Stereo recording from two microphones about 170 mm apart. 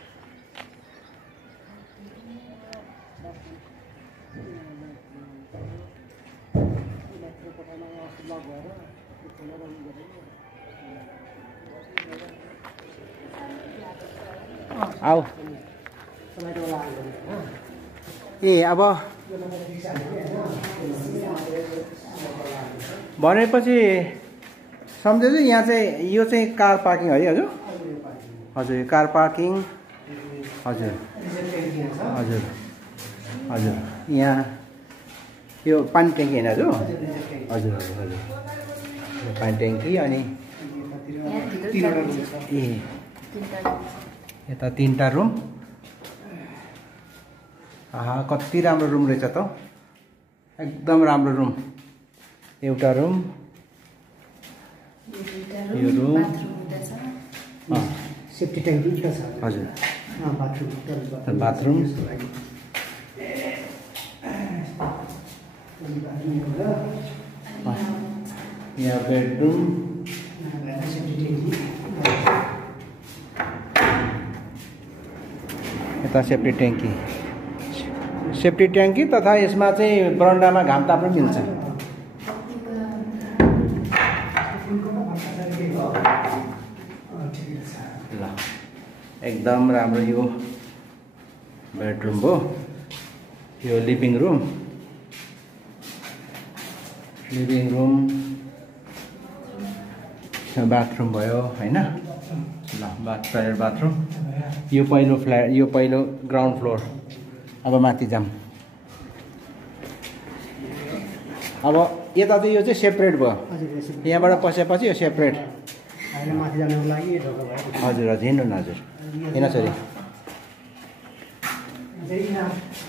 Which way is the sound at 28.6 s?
10° left (ahead or behind).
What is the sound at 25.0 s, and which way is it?
A woman's voice, 25° left (ahead or behind).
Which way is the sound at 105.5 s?
25° left (ahead or behind).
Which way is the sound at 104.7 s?
5° right (ahead or behind).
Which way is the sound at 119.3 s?
30° left (ahead or behind).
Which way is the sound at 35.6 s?
20° left (ahead or behind).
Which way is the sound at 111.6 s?
30° left (ahead or behind).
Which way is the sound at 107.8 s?
25° left (ahead or behind).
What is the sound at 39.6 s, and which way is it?
Speech, 20° left (ahead or behind).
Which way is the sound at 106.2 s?
5° left (ahead or behind).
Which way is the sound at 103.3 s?
Centre (ahead or behind).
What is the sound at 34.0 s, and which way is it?
Speech, 20° left (ahead or behind).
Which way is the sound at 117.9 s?
15° left (ahead or behind).